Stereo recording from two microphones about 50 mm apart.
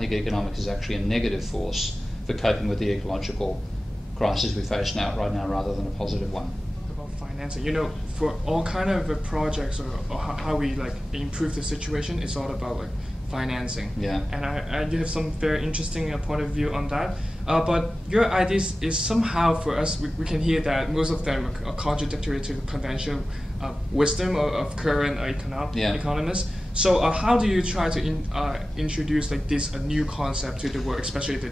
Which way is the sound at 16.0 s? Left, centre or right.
Centre.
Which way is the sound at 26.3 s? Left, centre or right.
Right.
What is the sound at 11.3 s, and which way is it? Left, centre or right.
Speech, centre.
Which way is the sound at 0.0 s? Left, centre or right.
Centre.